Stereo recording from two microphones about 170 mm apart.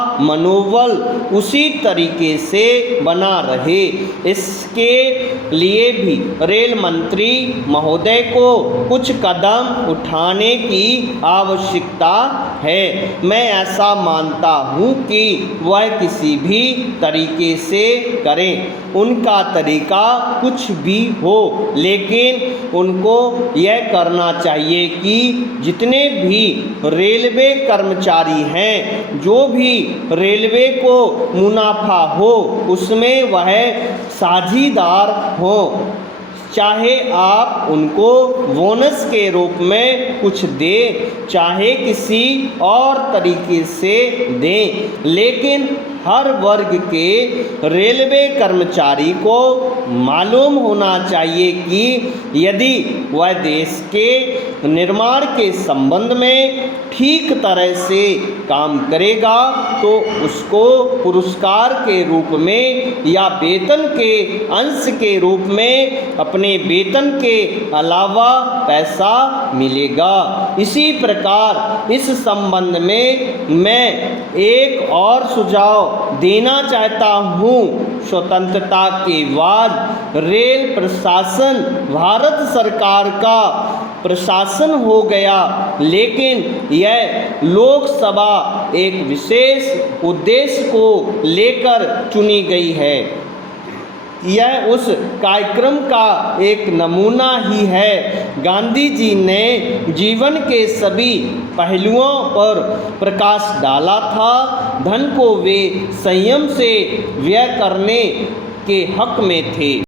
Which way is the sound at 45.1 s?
40° right (ahead or behind).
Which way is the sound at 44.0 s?
40° right (ahead or behind).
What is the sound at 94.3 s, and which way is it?
A man's voice, 45° right (ahead or behind).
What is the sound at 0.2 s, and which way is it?
A man's voice, 35° right (ahead or behind).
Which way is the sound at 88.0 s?
40° right (ahead or behind).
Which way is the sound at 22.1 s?
40° right (ahead or behind).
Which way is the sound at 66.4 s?
40° right (ahead or behind).